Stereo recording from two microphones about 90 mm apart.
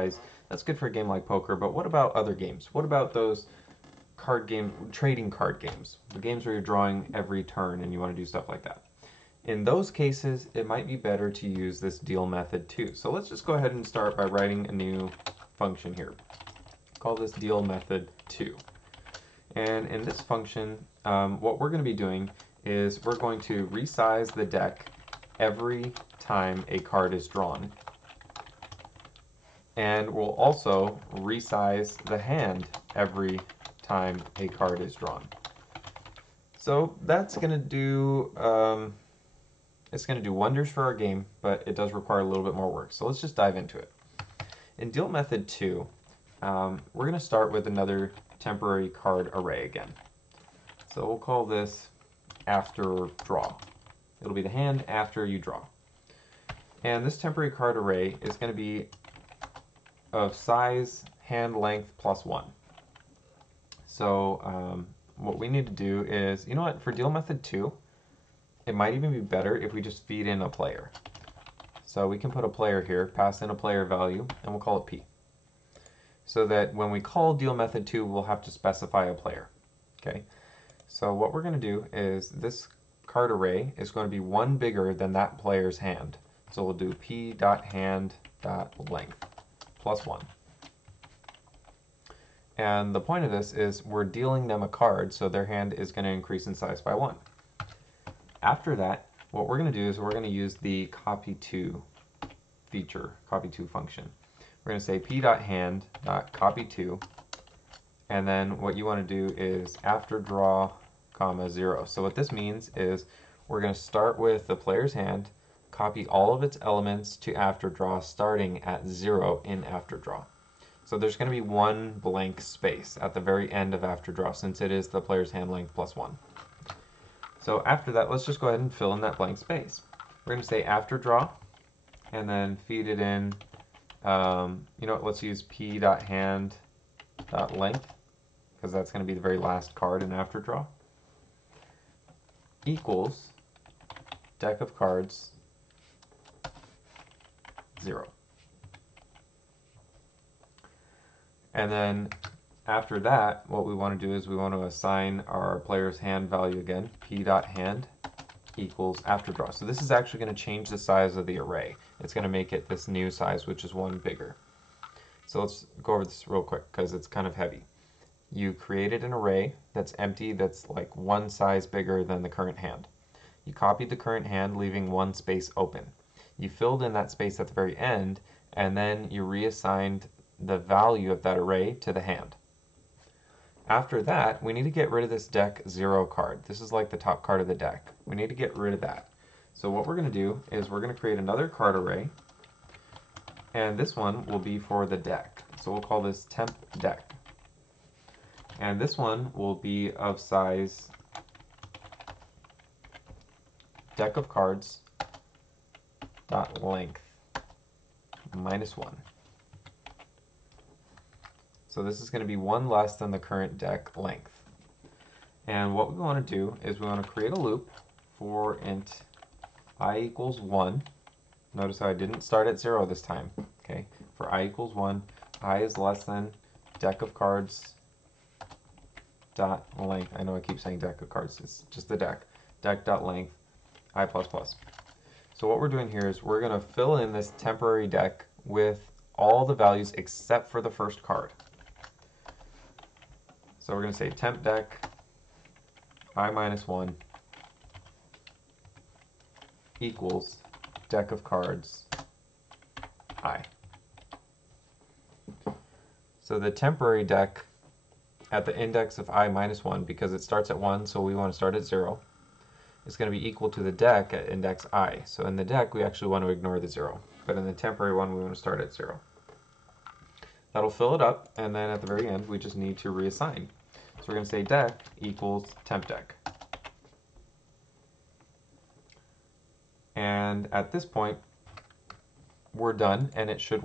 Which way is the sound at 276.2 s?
5° left (ahead or behind).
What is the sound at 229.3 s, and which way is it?
Speech, 20° left (ahead or behind).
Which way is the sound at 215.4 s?
20° left (ahead or behind).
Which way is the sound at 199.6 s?
20° left (ahead or behind).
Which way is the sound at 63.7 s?
20° left (ahead or behind).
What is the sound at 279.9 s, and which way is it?
Speech, 15° left (ahead or behind).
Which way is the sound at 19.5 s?
15° left (ahead or behind).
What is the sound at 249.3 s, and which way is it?
Typing, 5° left (ahead or behind).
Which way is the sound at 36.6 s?
10° left (ahead or behind).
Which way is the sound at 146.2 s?
5° left (ahead or behind).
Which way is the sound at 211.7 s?
10° left (ahead or behind).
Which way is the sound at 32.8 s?
15° left (ahead or behind).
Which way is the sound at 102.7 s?
15° left (ahead or behind).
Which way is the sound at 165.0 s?
Centre (ahead or behind).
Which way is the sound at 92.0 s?
10° left (ahead or behind).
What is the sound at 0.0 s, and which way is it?
Speech, 15° left (ahead or behind).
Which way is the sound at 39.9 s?
5° left (ahead or behind).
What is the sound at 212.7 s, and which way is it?
Speech, 10° left (ahead or behind).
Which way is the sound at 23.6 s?
20° left (ahead or behind).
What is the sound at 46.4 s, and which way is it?
Speech, 20° left (ahead or behind).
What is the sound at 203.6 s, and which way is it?
Computer keyboard, 15° left (ahead or behind).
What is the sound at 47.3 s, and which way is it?
Speech, 15° left (ahead or behind).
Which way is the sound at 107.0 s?
5° left (ahead or behind).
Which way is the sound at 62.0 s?
15° left (ahead or behind).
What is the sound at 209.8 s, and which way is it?
Typing, 10° left (ahead or behind).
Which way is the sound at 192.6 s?
10° left (ahead or behind).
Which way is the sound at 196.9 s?
15° left (ahead or behind).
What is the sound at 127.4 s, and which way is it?
Speech, 15° left (ahead or behind).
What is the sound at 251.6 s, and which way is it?
Computer keyboard, 15° left (ahead or behind).